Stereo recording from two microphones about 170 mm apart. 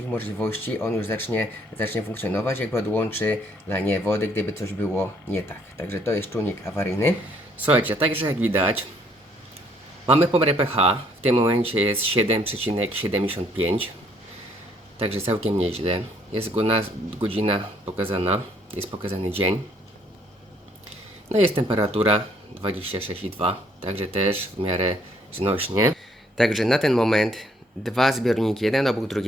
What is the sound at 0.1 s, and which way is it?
Speech, 10° left (ahead or behind).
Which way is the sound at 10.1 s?
35° right (ahead or behind).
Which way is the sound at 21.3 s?
35° right (ahead or behind).